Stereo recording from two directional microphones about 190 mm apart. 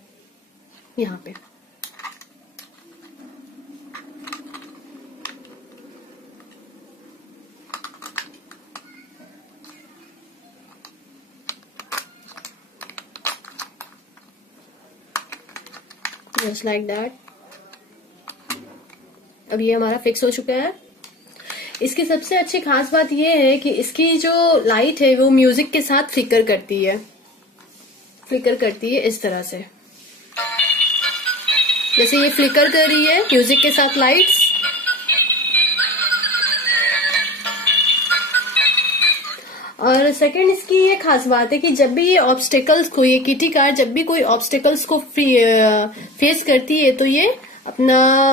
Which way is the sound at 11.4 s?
15° left (ahead or behind).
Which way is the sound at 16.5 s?
50° left (ahead or behind).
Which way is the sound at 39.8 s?
50° left (ahead or behind).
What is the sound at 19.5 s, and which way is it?
Speech, 50° left (ahead or behind).